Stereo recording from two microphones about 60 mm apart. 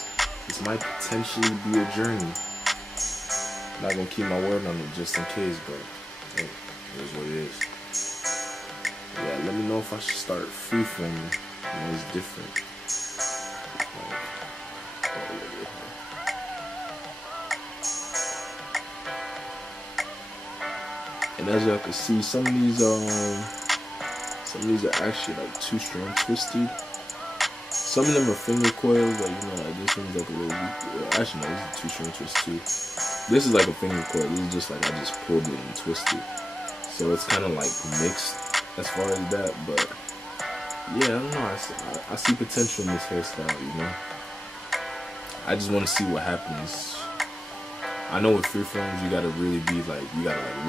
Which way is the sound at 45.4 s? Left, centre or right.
Centre.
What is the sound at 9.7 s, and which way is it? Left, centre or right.
Speech, centre.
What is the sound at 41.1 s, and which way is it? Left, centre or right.
Speech, centre.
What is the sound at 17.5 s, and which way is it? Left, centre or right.
Music, centre.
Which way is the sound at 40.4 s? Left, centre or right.
Centre.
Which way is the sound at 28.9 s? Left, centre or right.
Centre.